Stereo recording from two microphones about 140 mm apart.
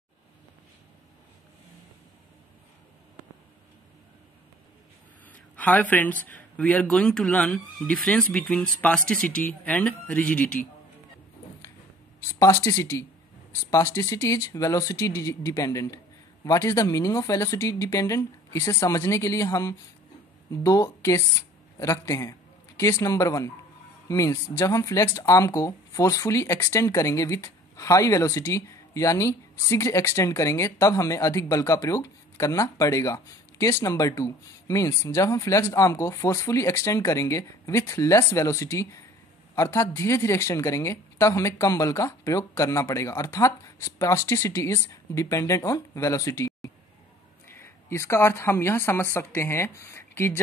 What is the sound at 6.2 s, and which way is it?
Speech, 10° left (ahead or behind).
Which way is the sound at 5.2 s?
10° left (ahead or behind).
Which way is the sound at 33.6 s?
20° left (ahead or behind).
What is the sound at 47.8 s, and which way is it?
A woman's voice, 20° left (ahead or behind).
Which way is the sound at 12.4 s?
20° left (ahead or behind).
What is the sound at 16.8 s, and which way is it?
Speech, 20° left (ahead or behind).